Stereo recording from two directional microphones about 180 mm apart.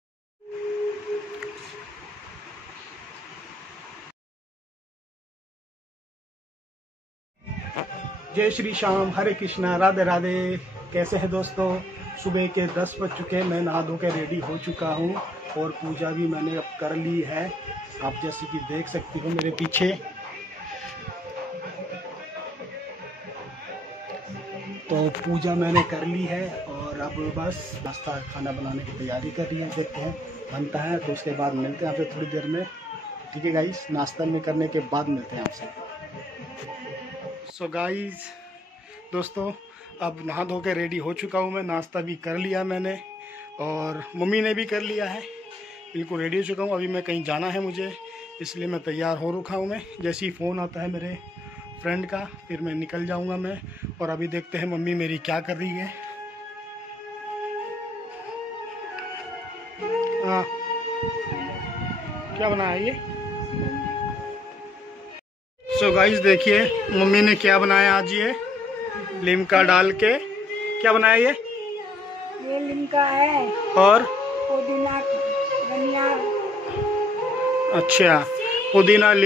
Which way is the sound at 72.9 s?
30° right (ahead or behind).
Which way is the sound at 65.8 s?
Centre (ahead or behind).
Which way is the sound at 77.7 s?
5° right (ahead or behind).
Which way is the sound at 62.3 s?
25° right (ahead or behind).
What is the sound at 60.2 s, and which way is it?
Speech, 20° right (ahead or behind).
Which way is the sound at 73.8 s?
5° right (ahead or behind).